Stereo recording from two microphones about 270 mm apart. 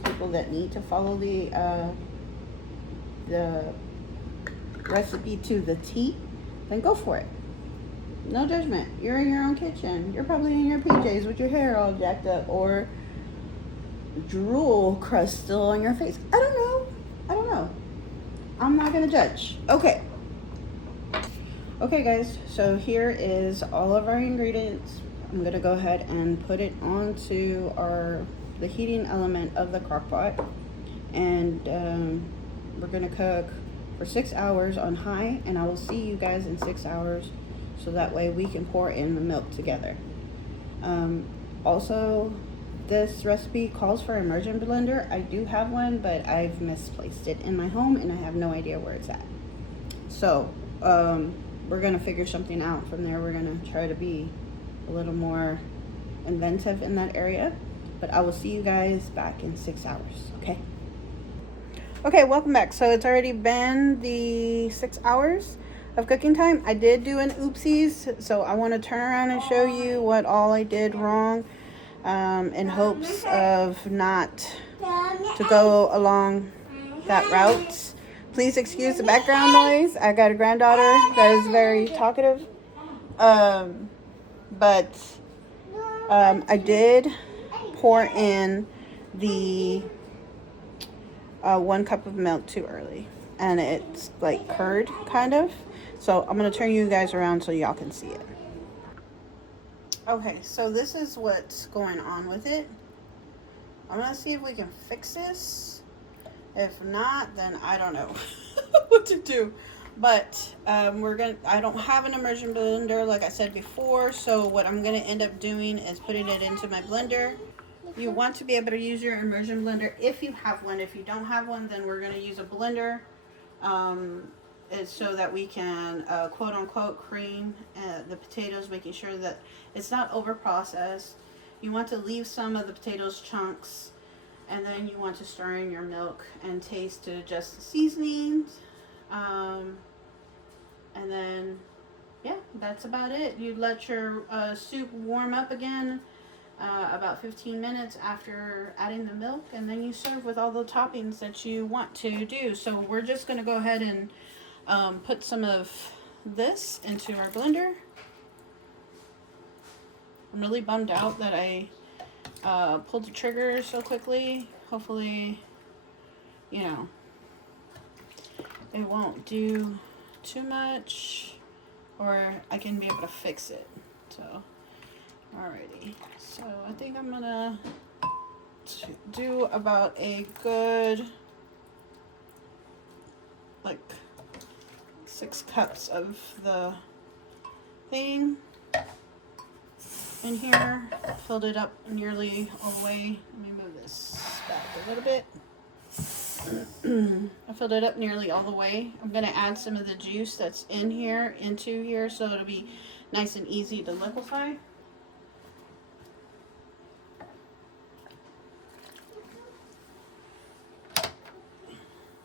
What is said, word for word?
people that need to follow the uh, the recipe to the T, then go for it. No judgment. You're in your own kitchen. You're probably in your P Js with your hair all jacked up or drool crust still on your face. I don't know. I don't know. I'm not gonna judge. Okay. Okay guys, so here is all of our ingredients. I'm gonna go ahead and put it onto our the heating element of the crock pot, and um, we're gonna cook for six hours on high, and I will see you guys in six hours so that way we can pour in the milk together. Um, also, this recipe calls for an immersion blender. I do have one, but I've misplaced it in my home and I have no idea where it's at. So um, we're gonna figure something out from there. We're gonna try to be a little more inventive in that area, but I will see you guys back in six hours, okay? Okay, welcome back. So it's already been the six hours of cooking time. I did do an oopsies, so I want to turn around and show you what all I did wrong, um, in hopes of not to go along that route. Please excuse the background noise. I got a granddaughter that is very talkative, um, but um, I did pour in the uh, one cup of milk too early, and it's like curd kind of. So I'm going to turn you guys around so y'all can see it. Okay, so this is what's going on with it. I'm going to see if we can fix this. If not, then I don't know what to do. But um, we're going to, I don't have an immersion blender like I said before. So what I'm going to end up doing is putting it into my blender. You want to be able to use your immersion blender if you have one. If you don't have one, then we're going to use a blender. Um... Is so that we can uh, quote unquote cream uh, the potatoes, making sure that it's not over processed. You want to leave some of the potatoes chunks, and then you want to stir in your milk and taste to adjust the seasonings, um, and then yeah, that's about it. You let your uh, soup warm up again uh, about fifteen minutes after adding the milk, and then you serve with all the toppings that you want to do. So we're just going to go ahead and Um, put some of this into our blender. I'm really bummed out that I uh, pulled the trigger so quickly. Hopefully, you know, it won't do too much, or I can be able to fix it. So, alrighty. So I think I'm gonna do about a good, like, six cups of the thing in here. Filled it up nearly all the way. Let me move this back a little bit. I filled it up nearly all the way. I'm going to add some of the juice that's in here into here so it'll be nice and easy to liquefy.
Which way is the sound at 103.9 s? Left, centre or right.
Centre.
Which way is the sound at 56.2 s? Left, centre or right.
Centre.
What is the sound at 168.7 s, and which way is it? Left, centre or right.
Speech, right.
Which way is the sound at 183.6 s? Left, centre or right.
Right.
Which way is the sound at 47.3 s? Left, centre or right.
Centre.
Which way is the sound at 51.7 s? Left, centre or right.
Left.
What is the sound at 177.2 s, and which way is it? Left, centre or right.
Speech, right.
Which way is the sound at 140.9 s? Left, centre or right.
Right.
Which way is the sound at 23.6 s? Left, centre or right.
Centre.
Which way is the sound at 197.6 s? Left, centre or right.
Right.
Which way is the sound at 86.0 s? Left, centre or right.
Centre.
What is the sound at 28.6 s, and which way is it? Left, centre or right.
A woman's voice, centre.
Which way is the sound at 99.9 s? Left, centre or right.
Centre.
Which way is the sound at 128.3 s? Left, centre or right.
Right.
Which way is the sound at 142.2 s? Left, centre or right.
Right.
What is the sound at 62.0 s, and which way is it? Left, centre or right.
A woman's voice, centre.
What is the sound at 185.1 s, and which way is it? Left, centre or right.
Speech, right.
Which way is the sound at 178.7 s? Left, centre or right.
Right.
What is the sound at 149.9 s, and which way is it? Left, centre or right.
Speech, right.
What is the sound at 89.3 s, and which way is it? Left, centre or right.
Mantra, right.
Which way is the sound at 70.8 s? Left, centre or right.
Centre.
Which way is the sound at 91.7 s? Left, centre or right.
Centre.